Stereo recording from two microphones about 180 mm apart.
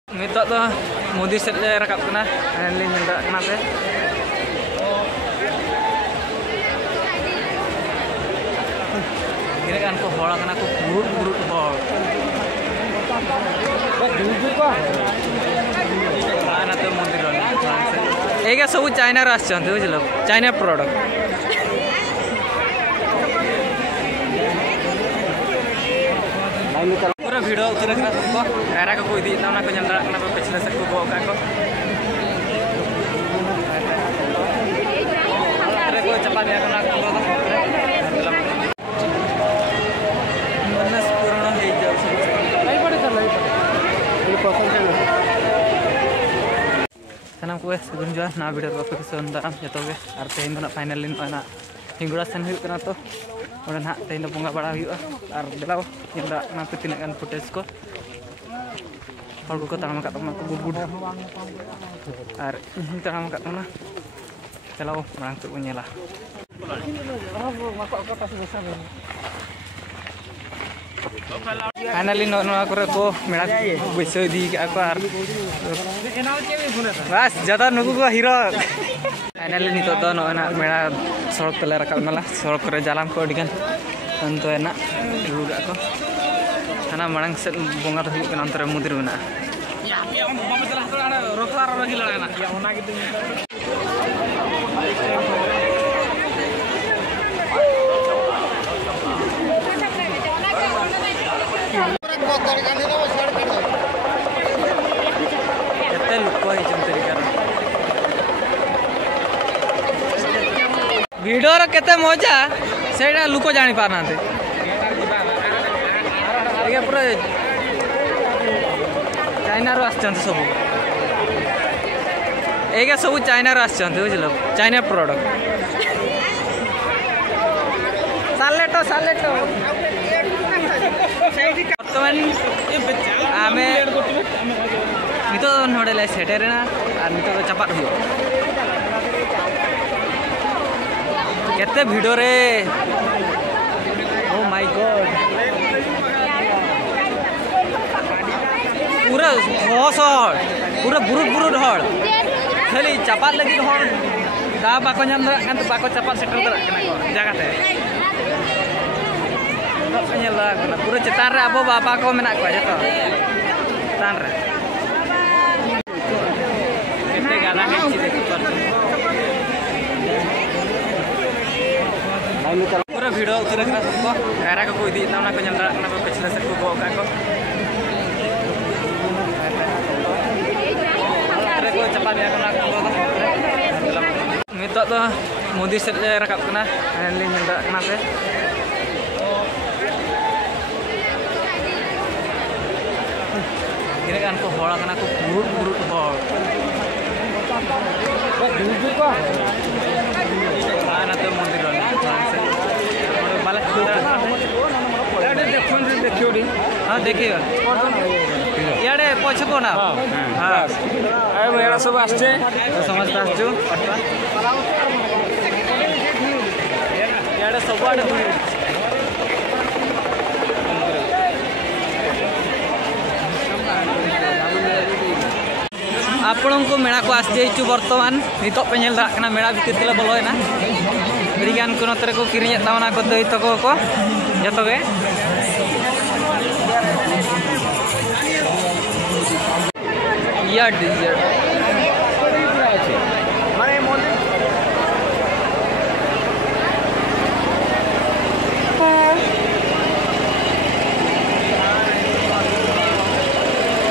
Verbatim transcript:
Ngitok tuh mudi setnya rekap kena, handling minta kena sih. Ini kan kok bola kena aku buruk-buruk bol. Jujur pak. Mana tuh montir on? Eh क्या सब China रास चलते हो चलो China product पूरा video उतर रखना सबको एरा का कोई दी ना ना को जंदरा ना को पिछले से को का को अरे को चपा दिया ना को मनस पूर्ण है जाओ नहीं पड़े कर नहीं पड़े ये पसंद है सनम को सगुन जो ना वीडियो को फिर से अंदर जतो के और तेन ना फाइनली ना हिंगुड़ा सन हुई करना तो और ना तेन बोंगा बड़ा हुआ और दिलाओ इंदा ना पे तीन गान फुटेज को और को ताम का तमा को बुड और ताम का तमा चलाओ मांग तो nyela फाइनली नोना करे को मेरा बैसो दी को और बस ज्यादा नुकु को हीरो फाइनली नितो तो नोना मेरा सड़क तले रखा नाला सड़क रे जालाम को डिगन अंतो एना रुगा को हना मांग से बोंगा तो हुई अंतर मुदिर बना या या बाबा चला तो रोकला रगी लड़ाना या ओना के कितने लोग को ही चलते कर वीडियो रे केते मजा सेटा लुको जानि पारनाते आगे पूरा चाइना रो आछन सब एगे सब चाइना रो आछन बुझलो चाइना प्रोडक्ट सालेटो सालेटो बर्तमान आमे नितो नोडेले सेटेरेना और नितो चपाट हुई केते वीडियो रे ओ माय गॉड पूरा हॉस हॉल पूरा बुरुट बुरुट हॉल खाली चपाट लगी हॉल दा बाको नाम दरा कान तो बाको चपाट सेटर दरा कना को जगह ते पूरा चेतान रे अब बाबा को मेना को जतो चेतान रे केते गाना है ची देखि पर पूरा वीडियो उतर रखना सबको एरा का कोई दी ना ना को जंदरा ना को पिछले से को का को अरे को चपा दिया ना को नितो तो मोदी से रकap kena handling minta kena से ini kan kok bola kena aku buruk-buruk bol. Jujur pak. Mana tuh montir on? Balas kita. Ada देखो देखियो दी. हाँ देखियो. यारे पछे को ना. हाँ. अरे मेरा सब आस्ते. समझता आस्ते. यारे सब आड़े आपण को मेला को आसचु बर्तमान नित पे नेल दाकना मेला भितर तले बोलोयना अड़ीगान को नतरे को किरिñ तावना को दई तको को जतो गे या डिजर्ट माने मंदिर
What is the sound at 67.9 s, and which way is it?
Speech, 25° right (ahead or behind).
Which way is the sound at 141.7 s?
5° right (ahead or behind).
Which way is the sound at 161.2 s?
5° right (ahead or behind).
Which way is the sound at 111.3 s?
Centre (ahead or behind).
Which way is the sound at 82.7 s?
5° left (ahead or behind).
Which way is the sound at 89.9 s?
25° right (ahead or behind).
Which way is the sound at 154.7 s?
10° right (ahead or behind).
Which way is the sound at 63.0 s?
10° left (ahead or behind).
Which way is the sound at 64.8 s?
10° left (ahead or behind).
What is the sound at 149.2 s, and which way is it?
A man's voice, 5° right (ahead or behind).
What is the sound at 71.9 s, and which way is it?
Speech, 5° left (ahead or behind).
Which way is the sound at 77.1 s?
10° left (ahead or behind).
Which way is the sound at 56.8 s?
10° left (ahead or behind).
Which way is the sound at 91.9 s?
Centre (ahead or behind).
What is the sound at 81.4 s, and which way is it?
Speech, 25° right (ahead or behind).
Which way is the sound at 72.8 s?
15° left (ahead or behind).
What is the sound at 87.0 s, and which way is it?
Speech, centre (ahead or behind).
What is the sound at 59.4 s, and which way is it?
Speech, 10° left (ahead or behind).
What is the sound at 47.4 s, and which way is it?
Speech, 5° left (ahead or behind).